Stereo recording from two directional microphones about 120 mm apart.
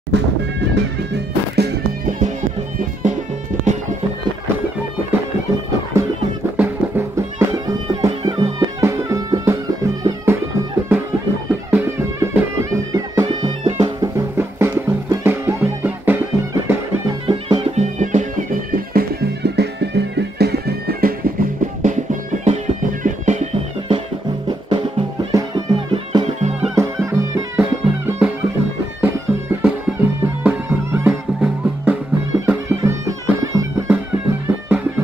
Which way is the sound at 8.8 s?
25° right (ahead or behind).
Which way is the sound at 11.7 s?
25° right (ahead or behind).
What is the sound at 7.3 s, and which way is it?
Music, 35° right (ahead or behind).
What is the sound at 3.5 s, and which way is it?
Music, 90° right.